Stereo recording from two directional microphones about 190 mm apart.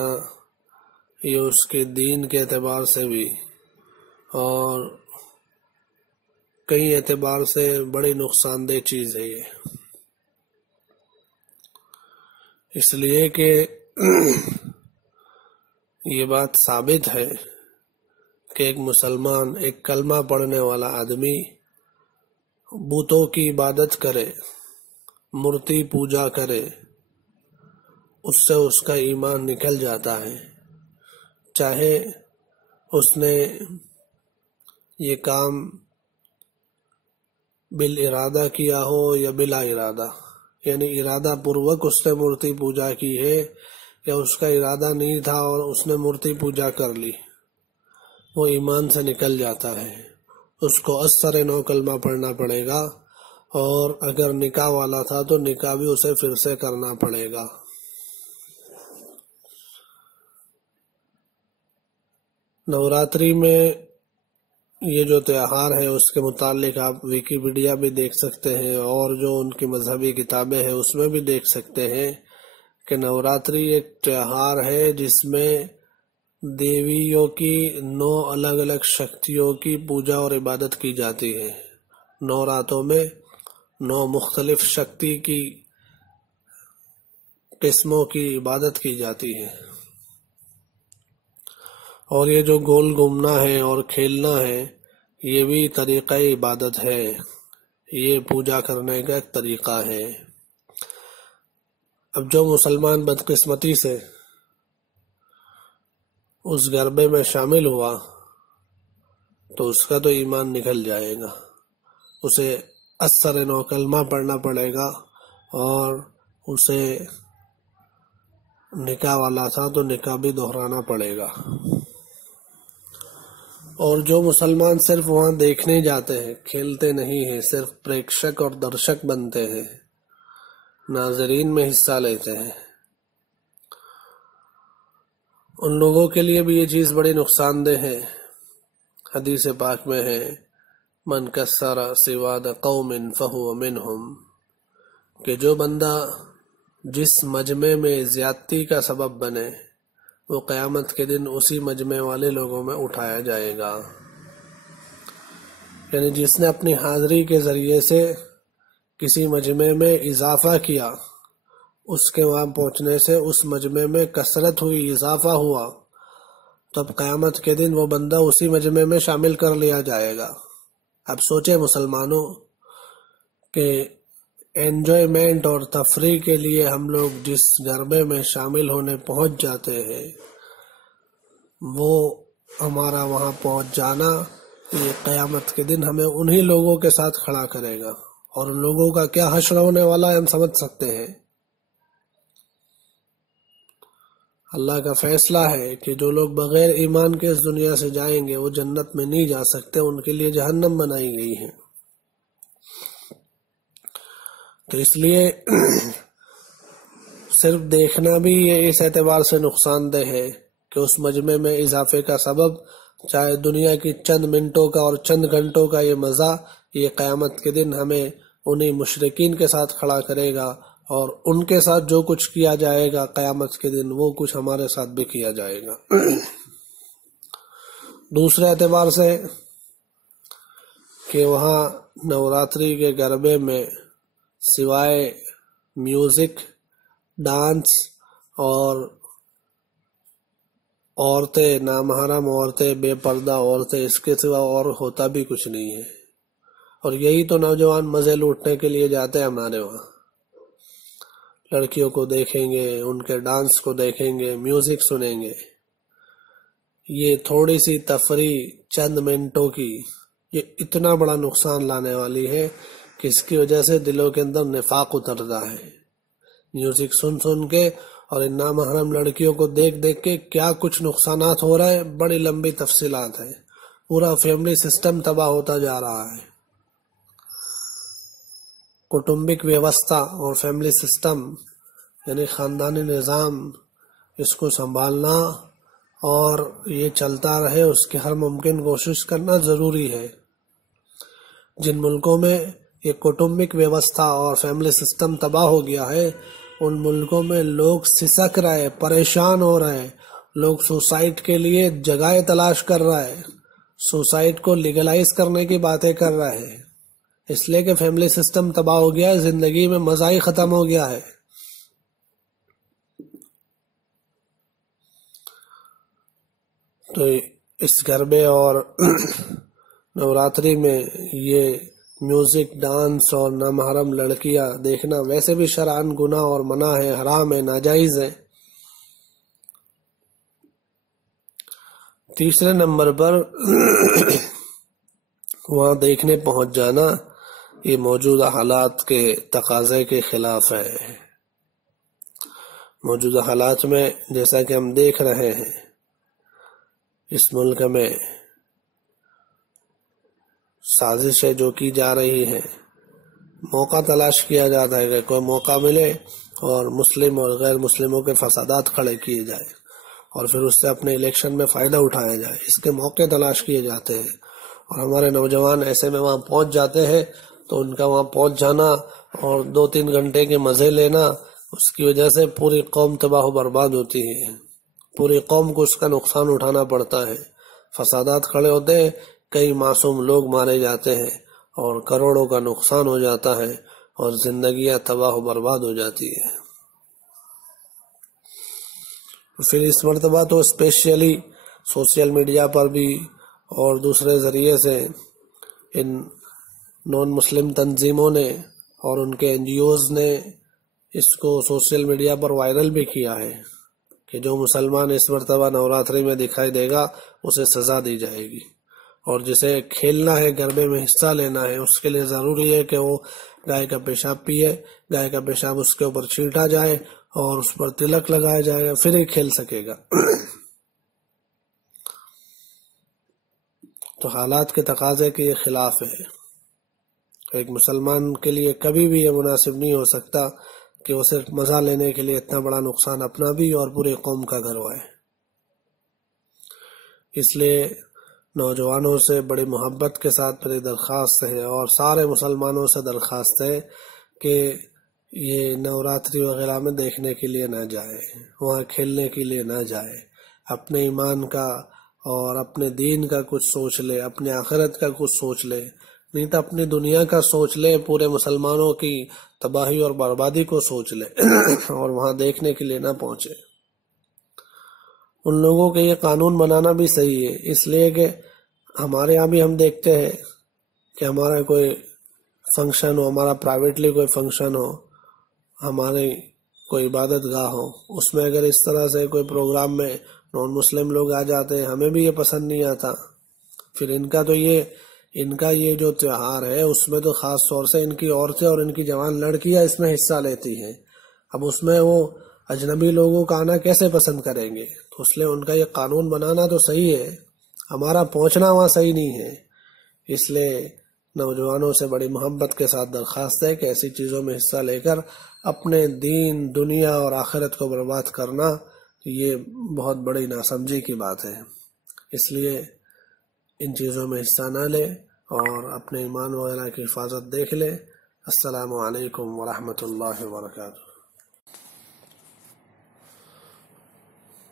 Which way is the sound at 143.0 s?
25° right (ahead or behind).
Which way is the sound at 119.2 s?
35° right (ahead or behind).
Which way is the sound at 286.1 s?
30° right (ahead or behind).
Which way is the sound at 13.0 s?
40° right (ahead or behind).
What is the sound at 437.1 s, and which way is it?
A man's voice, 35° right (ahead or behind).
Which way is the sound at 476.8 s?
30° right (ahead or behind).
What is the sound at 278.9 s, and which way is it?
Speech, 30° right (ahead or behind).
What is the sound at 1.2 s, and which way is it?
Speech, 45° right (ahead or behind).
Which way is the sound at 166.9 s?
30° right (ahead or behind).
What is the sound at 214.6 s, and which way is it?
Speech, 30° right (ahead or behind).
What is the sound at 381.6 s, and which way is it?
A man's voice, 30° right (ahead or behind).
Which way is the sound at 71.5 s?
40° right (ahead or behind).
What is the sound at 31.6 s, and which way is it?
Speech, 35° right (ahead or behind).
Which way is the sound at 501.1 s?
25° right (ahead or behind).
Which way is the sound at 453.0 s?
25° right (ahead or behind).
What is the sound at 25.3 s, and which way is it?
Speech, 35° right (ahead or behind).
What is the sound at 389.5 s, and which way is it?
A man's voice, 40° right (ahead or behind).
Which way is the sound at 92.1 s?
40° right (ahead or behind).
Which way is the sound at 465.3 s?
25° right (ahead or behind).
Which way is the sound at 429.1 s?
30° right (ahead or behind).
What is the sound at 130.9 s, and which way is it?
Speech, 30° right (ahead or behind).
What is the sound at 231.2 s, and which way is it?
Speech, 30° right (ahead or behind).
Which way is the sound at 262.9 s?
30° right (ahead or behind).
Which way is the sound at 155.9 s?
25° right (ahead or behind).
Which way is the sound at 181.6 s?
35° right (ahead or behind).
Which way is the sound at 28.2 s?
35° right (ahead or behind).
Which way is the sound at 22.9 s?
40° right (ahead or behind).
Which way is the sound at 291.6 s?
30° right (ahead or behind).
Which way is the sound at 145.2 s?
30° right (ahead or behind).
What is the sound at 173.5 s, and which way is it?
Speech, 35° right (ahead or behind).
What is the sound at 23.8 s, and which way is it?
Speech, 35° right (ahead or behind).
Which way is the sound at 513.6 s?
15° right (ahead or behind).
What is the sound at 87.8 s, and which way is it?
Mantra, 35° right (ahead or behind).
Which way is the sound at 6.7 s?
40° right (ahead or behind).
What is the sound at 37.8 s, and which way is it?
Speech, 35° right (ahead or behind).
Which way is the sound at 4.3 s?
40° right (ahead or behind).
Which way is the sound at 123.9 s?
45° right (ahead or behind).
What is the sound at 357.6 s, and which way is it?
Speech, 40° right (ahead or behind).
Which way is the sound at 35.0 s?
40° right (ahead or behind).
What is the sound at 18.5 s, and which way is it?
Speech, 40° right (ahead or behind).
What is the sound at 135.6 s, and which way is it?
Speech, 30° right (ahead or behind).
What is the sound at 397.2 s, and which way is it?
A man's voice, 30° right (ahead or behind).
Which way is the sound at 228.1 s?
35° right (ahead or behind).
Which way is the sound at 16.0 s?
45° right (ahead or behind).